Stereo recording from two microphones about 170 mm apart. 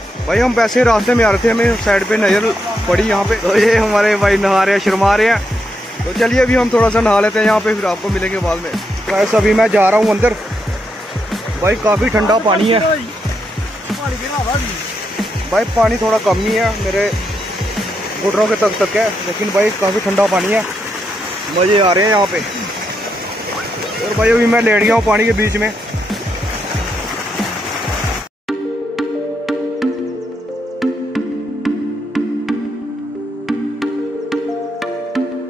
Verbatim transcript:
भाई हम वैसे रास्ते में आ रहे थे, हमें साइड पे नजर पड़ी यहाँ पे, तो ये हमारे भाई नहा रहे हैं, शर्मा रहे हैं। तो चलिए अभी हम थोड़ा सा नहा लेते हैं यहाँ पे, फिर आपको मिलेंगे बाद में। वैसे अभी मैं जा रहा हूँ अंदर, भाई काफ़ी ठंडा पानी है भाई, पानी थोड़ा कम ही है, मेरे घुटनों के तक तक है, लेकिन भाई काफ़ी ठंडा पानी है, मज़े आ रहे हैं यहाँ पे। और भाई अभी मैं लेट गया हूँ पानी के बीच में।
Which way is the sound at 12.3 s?
30° right (ahead or behind).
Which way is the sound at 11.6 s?
15° right (ahead or behind).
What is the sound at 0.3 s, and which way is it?
Speech, centre (ahead or behind).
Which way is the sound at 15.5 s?
Centre (ahead or behind).